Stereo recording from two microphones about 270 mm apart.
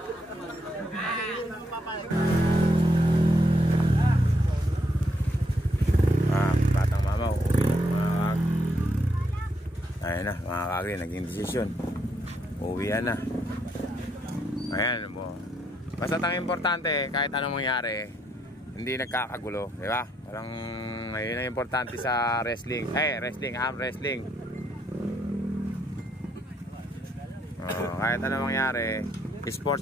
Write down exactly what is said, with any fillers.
Ah, batang mama, uwi na mga ayun na mga kagri, naging desisyon. Uwian na. Ayan mo. Basta ang importante, kahit anong mangyari, hindi nagkakagulo, di ba? Parang ayun ang importante sa wrestling. Eh, wrestling, arm wrestling. Oh, kahit anong mangyari, sports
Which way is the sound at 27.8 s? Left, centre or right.
Centre.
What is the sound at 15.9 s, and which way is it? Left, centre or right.
Speech, centre.